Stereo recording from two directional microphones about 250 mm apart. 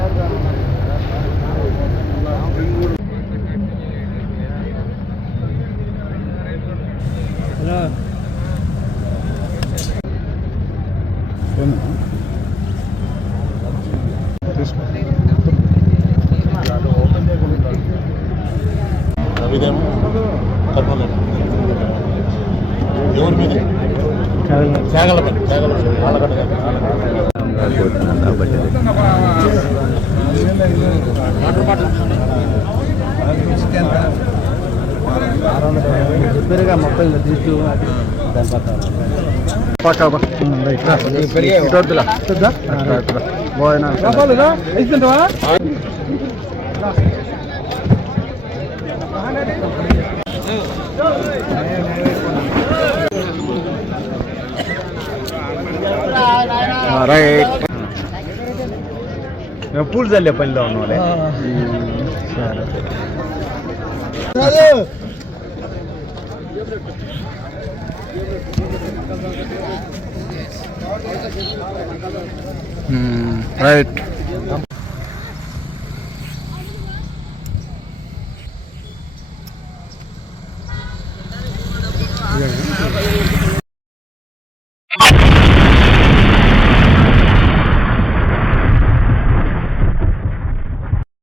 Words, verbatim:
ఇదేమో కర్నూలు ఎవరి మీద త్యాగలపల్లి త్యాగలపల్లి ఆలగడ్డ చెప్పారుగా మొత్తం తీసు దాని పూలు చల్లే పనిలో ఉన్నవాళ్ళే రైట్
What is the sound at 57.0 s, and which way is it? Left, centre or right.
Speech, centre.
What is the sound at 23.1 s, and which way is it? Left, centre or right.
Speech, left.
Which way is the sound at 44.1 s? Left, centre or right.
Centre.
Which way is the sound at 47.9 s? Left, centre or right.
Centre.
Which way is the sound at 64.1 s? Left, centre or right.
Centre.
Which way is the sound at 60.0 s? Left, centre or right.
Centre.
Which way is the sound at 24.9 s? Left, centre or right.
Centre.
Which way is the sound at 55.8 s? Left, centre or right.
Centre.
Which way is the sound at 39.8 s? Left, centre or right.
Centre.